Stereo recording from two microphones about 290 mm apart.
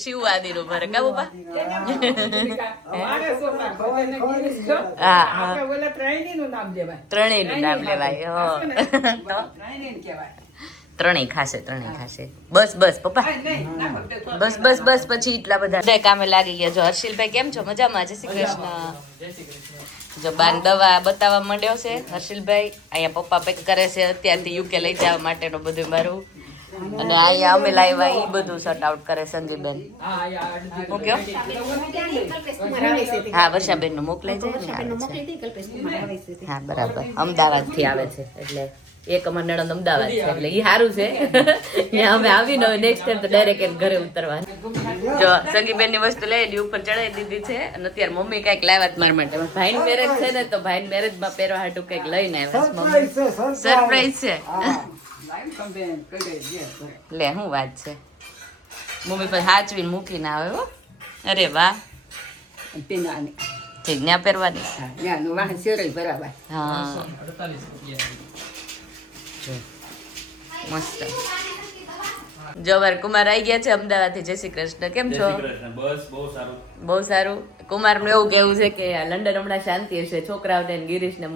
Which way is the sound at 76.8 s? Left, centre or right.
Centre.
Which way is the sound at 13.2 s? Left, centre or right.
Right.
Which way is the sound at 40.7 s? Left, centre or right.
Centre.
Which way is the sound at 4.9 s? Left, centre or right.
Centre.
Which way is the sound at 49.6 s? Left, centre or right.
Centre.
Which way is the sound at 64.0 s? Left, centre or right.
Centre.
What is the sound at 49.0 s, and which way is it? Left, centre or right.
A man's voice, right.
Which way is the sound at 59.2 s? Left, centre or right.
Centre.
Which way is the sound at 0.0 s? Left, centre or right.
Centre.